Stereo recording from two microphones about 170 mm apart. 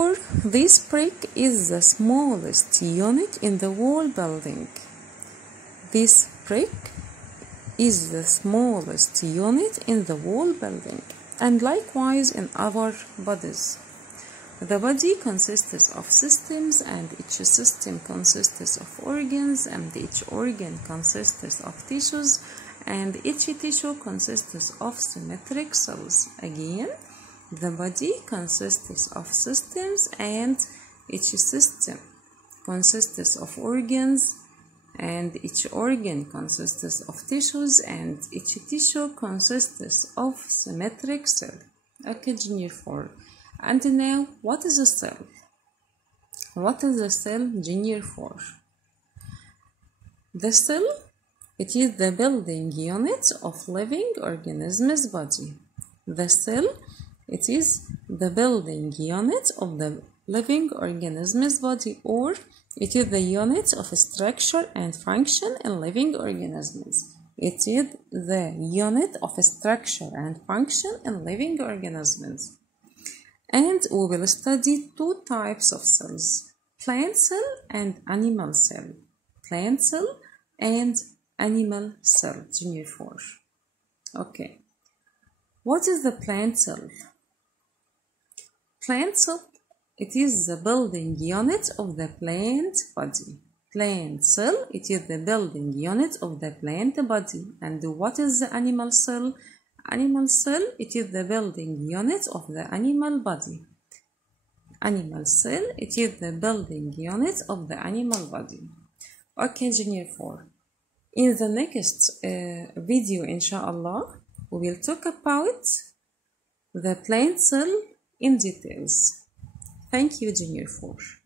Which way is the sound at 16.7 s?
25° right (ahead or behind).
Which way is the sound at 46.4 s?
35° right (ahead or behind).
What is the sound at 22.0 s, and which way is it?
Speech, 20° right (ahead or behind).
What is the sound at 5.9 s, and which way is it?
A woman's voice, 20° right (ahead or behind).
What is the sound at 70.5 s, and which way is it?
A woman's voice, 20° right (ahead or behind).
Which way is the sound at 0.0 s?
15° right (ahead or behind).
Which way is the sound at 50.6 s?
30° right (ahead or behind).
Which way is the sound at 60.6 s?
30° right (ahead or behind).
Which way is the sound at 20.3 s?
15° right (ahead or behind).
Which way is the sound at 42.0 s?
40° right (ahead or behind).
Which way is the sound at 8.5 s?
5° right (ahead or behind).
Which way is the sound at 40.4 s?
15° right (ahead or behind).